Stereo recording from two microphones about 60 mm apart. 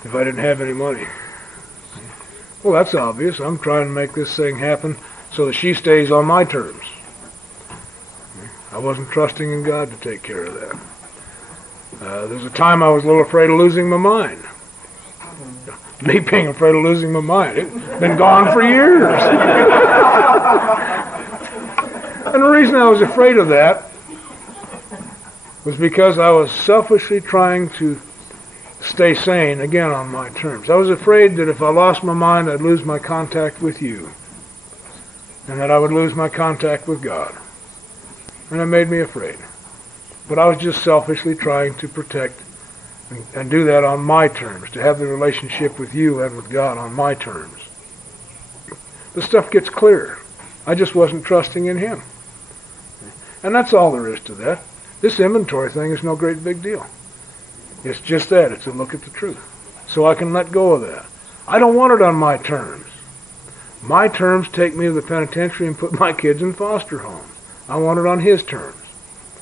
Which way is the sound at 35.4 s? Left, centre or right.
Left.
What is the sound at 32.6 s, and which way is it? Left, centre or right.
Speech, left.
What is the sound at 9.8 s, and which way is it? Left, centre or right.
Speech, left.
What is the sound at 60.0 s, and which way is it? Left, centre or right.
A man's voice, left.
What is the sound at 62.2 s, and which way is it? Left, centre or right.
Speech, left.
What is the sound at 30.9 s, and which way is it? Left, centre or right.
A man's voice, left.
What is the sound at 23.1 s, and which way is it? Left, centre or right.
A man's voice, left.